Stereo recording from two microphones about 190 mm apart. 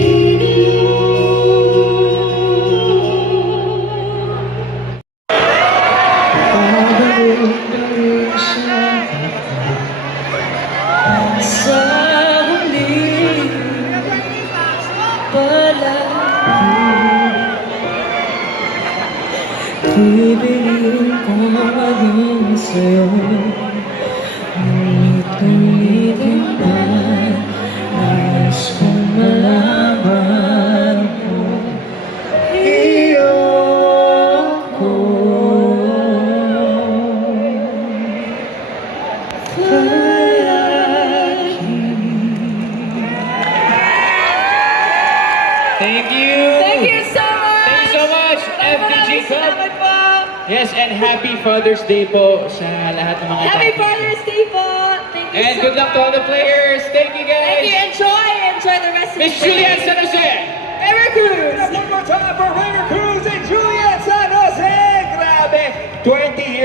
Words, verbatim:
Ibigin ko maging sa'yo, ngunit ulitin pa, nais kong malaman mo. Iyoko palagi. Thank you. Thank you so much. Thank you so much, F D G Club. Yes, and happy Father's Day po sa lahat ng mga Happy Father's Day po! Thank you and so good luck to all the players. Thank you guys. Thank you. Enjoy. Enjoy the rest of the day. Miss Juliet San Jose. Vera Cruz. One more time for Vera Cruz and Juliet San Jose. Grabe. twenty years.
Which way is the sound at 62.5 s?
35° left (ahead or behind).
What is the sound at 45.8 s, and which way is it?
Speech, 50° left (ahead or behind).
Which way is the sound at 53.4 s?
45° left (ahead or behind).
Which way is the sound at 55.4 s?
55° left (ahead or behind).